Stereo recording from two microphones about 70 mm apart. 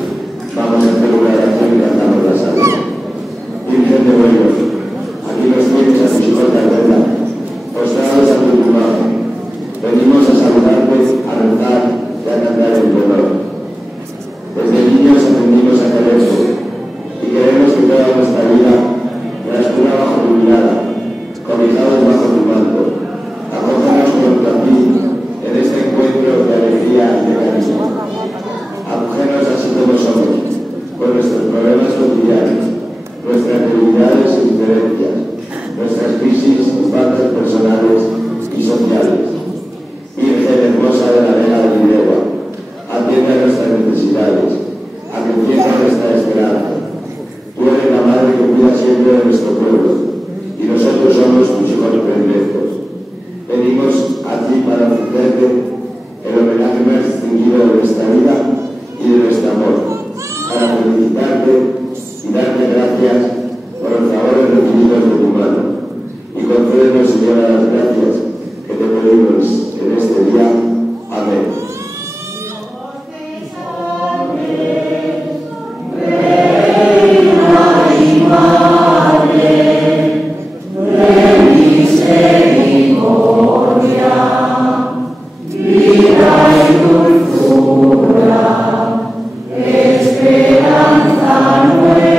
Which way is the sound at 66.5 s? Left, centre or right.
Centre.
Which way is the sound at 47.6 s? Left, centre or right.
Centre.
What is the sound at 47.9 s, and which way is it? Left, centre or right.
Chant, centre.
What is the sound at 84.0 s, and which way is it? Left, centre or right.
Mantra, centre.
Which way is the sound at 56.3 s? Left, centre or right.
Centre.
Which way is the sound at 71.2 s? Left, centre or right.
Centre.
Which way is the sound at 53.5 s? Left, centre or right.
Right.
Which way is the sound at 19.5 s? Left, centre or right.
Centre.